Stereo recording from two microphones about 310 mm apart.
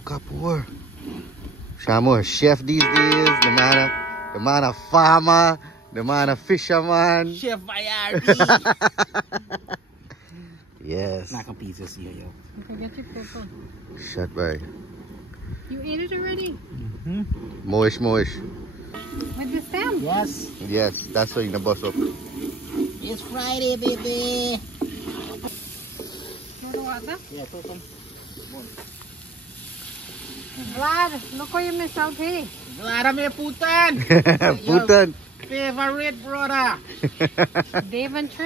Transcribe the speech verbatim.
Kapur. Siamo chef these days. The man a, the man a farmer. The man a fisherman. Chef Bayardi. Yes. Knock a piece of here, yo. Don't forget your cocoa. Shut by. You ate it already? Mm-hmm. Moish, moish. With the stem? Yes. Yes, that's what you're gonna bust up. It's Friday, baby. Throw the water? Yeah, throw some. Vlad, look what you missed out here. Vladimir Putin. Putin. Favorite brother. Dave and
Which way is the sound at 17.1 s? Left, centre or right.
Centre.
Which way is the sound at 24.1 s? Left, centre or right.
Centre.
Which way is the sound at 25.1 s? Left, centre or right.
Centre.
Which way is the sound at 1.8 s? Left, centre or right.
Centre.